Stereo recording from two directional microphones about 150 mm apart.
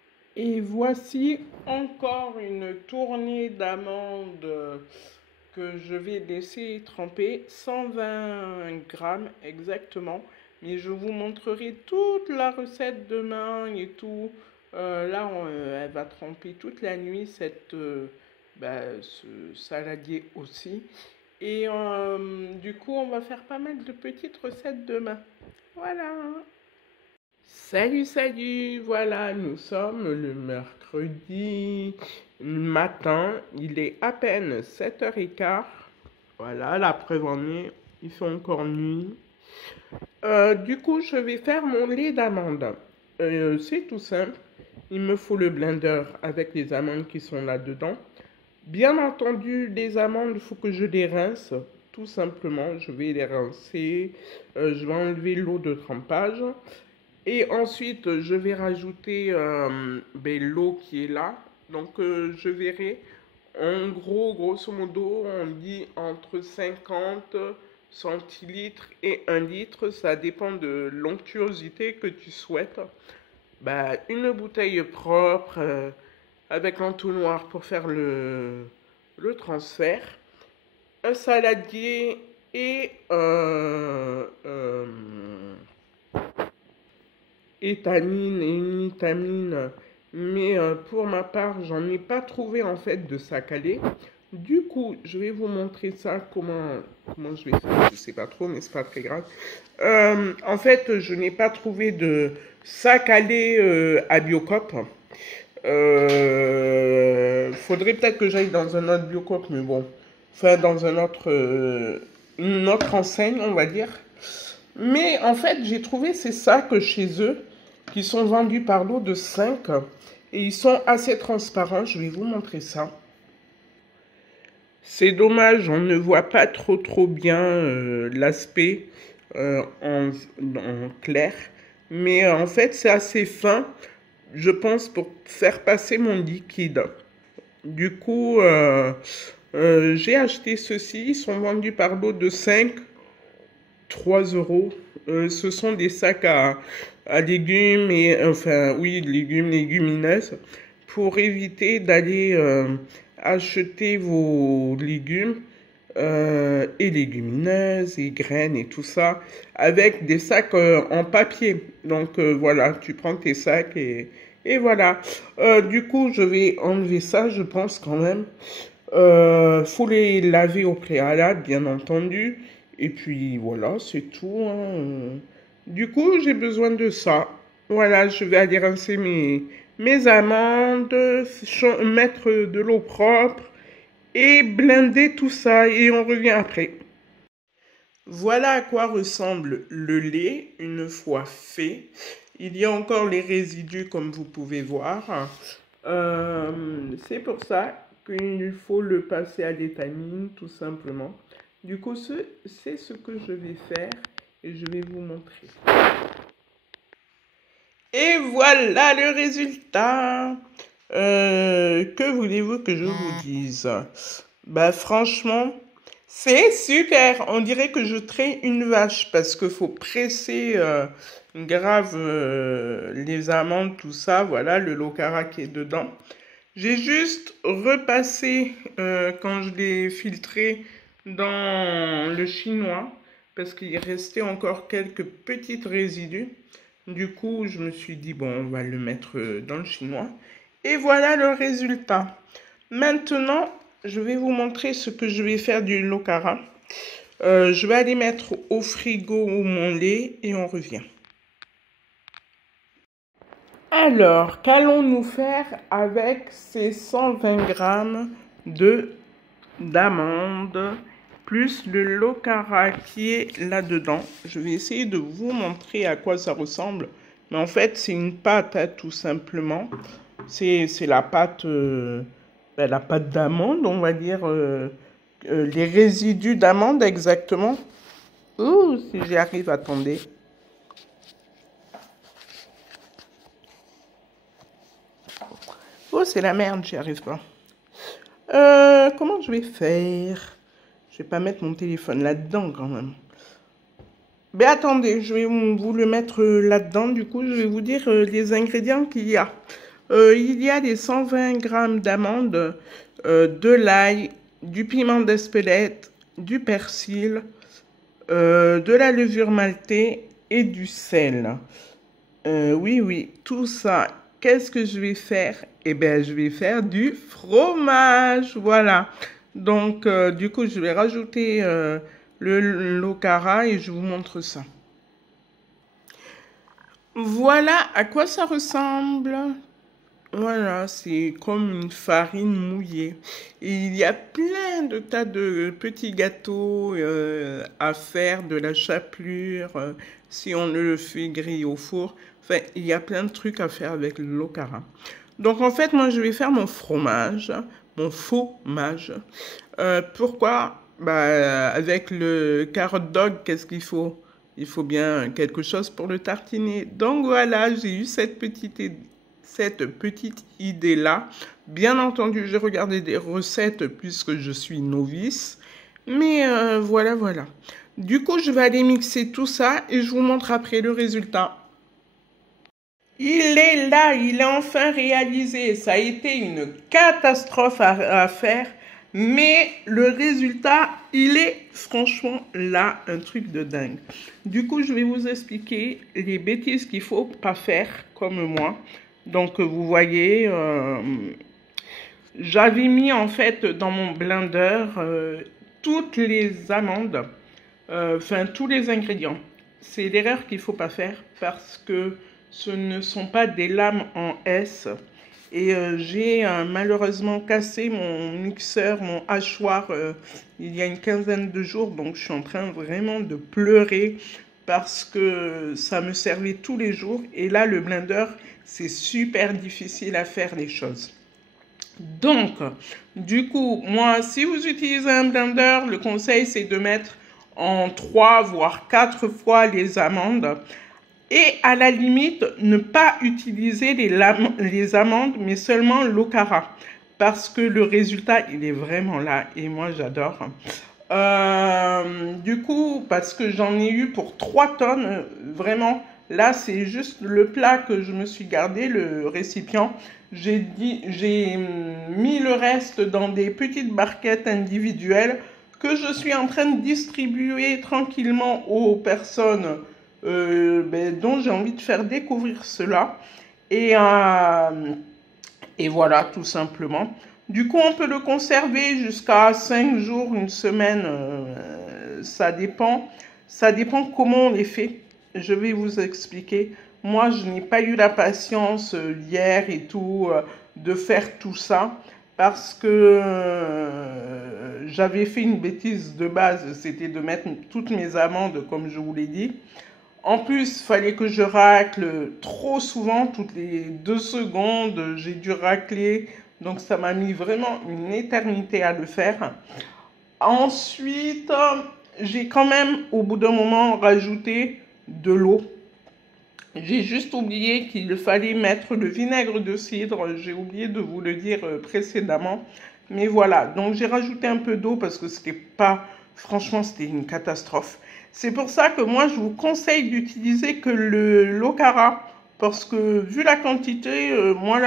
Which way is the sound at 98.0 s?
10° left (ahead or behind).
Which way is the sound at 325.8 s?
Centre (ahead or behind).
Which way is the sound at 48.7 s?
35° left (ahead or behind).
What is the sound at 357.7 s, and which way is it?
Speech, 5° right (ahead or behind).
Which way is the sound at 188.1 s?
5° left (ahead or behind).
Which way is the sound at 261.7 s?
25° left (ahead or behind).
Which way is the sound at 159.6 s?
90° left.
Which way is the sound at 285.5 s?
20° right (ahead or behind).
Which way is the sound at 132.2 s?
30° left (ahead or behind).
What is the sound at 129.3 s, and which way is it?
Speech, 5° left (ahead or behind).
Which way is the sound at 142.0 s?
40° left (ahead or behind).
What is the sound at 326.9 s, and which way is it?
Speech, 5° right (ahead or behind).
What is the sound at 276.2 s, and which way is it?
Speech, centre (ahead or behind).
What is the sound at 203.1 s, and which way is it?
A man's voice, 20° left (ahead or behind).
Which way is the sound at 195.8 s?
15° left (ahead or behind).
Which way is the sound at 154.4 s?
20° left (ahead or behind).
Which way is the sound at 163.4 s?
20° left (ahead or behind).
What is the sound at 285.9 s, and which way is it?
Speech, centre (ahead or behind).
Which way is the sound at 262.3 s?
25° left (ahead or behind).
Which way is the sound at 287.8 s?
Centre (ahead or behind).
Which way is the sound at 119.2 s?
20° left (ahead or behind).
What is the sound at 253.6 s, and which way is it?
Speech, 35° left (ahead or behind).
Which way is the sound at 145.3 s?
30° left (ahead or behind).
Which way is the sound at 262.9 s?
10° left (ahead or behind).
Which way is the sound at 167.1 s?
20° left (ahead or behind).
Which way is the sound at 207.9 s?
10° left (ahead or behind).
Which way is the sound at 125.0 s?
35° left (ahead or behind).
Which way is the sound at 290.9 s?
5° right (ahead or behind).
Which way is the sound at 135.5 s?
35° left (ahead or behind).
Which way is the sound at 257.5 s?
15° left (ahead or behind).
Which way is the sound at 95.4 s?
35° left (ahead or behind).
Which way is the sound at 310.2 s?
20° left (ahead or behind).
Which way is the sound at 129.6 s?
30° left (ahead or behind).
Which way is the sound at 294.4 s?
5° left (ahead or behind).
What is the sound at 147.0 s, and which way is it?
Speech, 20° left (ahead or behind).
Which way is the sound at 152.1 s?
20° left (ahead or behind).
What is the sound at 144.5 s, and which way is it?
Speech, 15° left (ahead or behind).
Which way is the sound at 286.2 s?
Centre (ahead or behind).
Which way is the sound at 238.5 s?
20° left (ahead or behind).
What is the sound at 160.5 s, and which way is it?
Speech, 20° left (ahead or behind).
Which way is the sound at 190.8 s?
5° left (ahead or behind).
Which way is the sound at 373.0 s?
15° left (ahead or behind).